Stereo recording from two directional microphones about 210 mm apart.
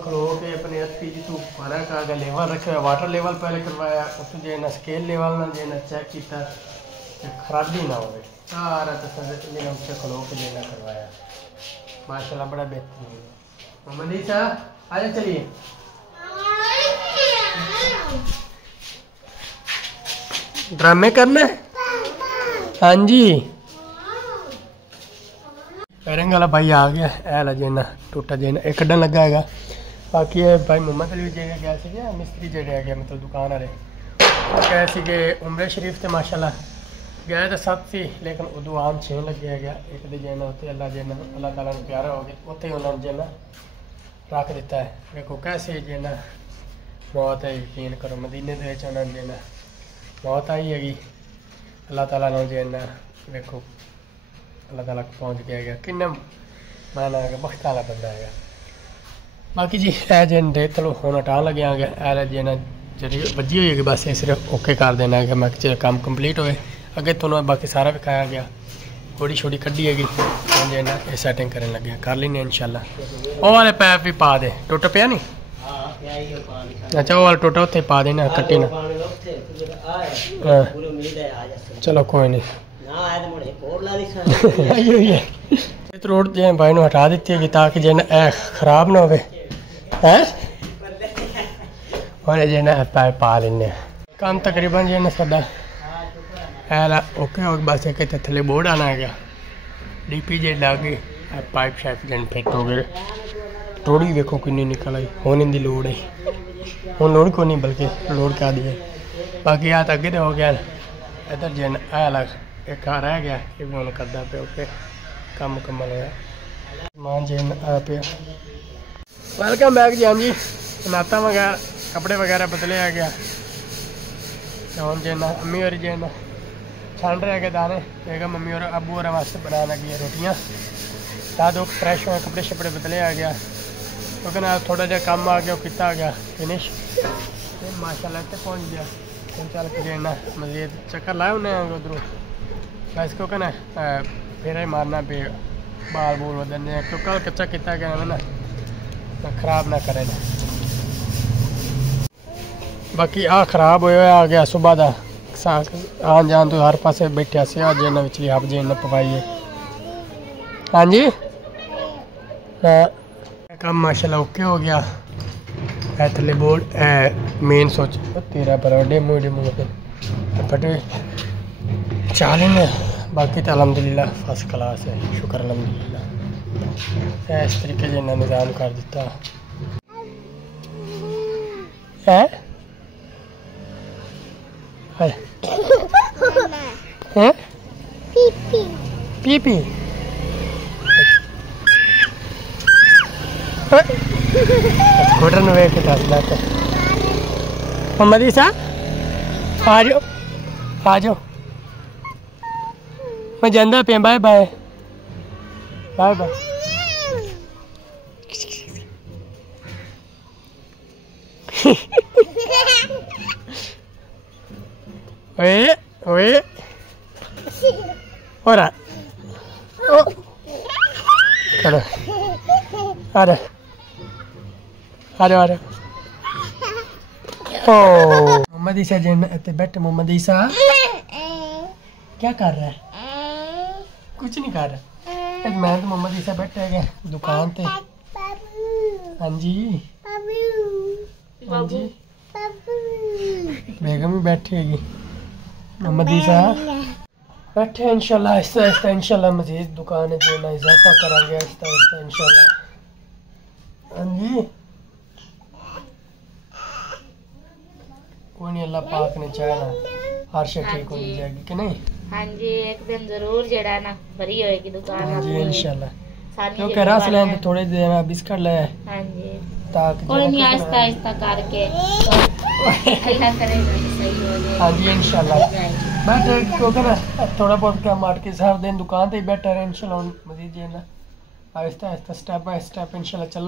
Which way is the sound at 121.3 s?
Centre (ahead or behind).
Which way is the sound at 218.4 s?
5° left (ahead or behind).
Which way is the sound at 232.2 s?
30° right (ahead or behind).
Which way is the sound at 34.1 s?
45° right (ahead or behind).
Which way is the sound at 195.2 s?
10° right (ahead or behind).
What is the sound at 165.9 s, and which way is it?
Speech, 10° left (ahead or behind).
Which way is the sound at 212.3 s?
40° left (ahead or behind).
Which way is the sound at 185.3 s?
35° left (ahead or behind).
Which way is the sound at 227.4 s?
5° right (ahead or behind).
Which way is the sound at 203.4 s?
5° left (ahead or behind).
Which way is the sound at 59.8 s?
55° right (ahead or behind).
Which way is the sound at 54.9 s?
10° right (ahead or behind).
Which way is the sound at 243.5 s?
15° right (ahead or behind).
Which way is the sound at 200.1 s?
45° left (ahead or behind).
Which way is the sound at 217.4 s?
50° left (ahead or behind).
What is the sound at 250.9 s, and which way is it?
Speech, 30° left (ahead or behind).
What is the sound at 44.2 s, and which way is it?
A man's voice, 5° right (ahead or behind).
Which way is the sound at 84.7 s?
35° right (ahead or behind).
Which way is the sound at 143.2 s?
5° right (ahead or behind).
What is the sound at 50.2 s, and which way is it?
Speech, 10° right (ahead or behind).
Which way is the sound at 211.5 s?
10° left (ahead or behind).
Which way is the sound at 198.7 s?
25° left (ahead or behind).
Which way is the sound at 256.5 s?
30° left (ahead or behind).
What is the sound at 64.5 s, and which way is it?
Speech, 10° right (ahead or behind).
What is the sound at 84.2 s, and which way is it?
Speech, 15° right (ahead or behind).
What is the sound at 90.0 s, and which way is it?
Speech, 25° left (ahead or behind).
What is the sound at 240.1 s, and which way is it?
Child singing, 15° right (ahead or behind).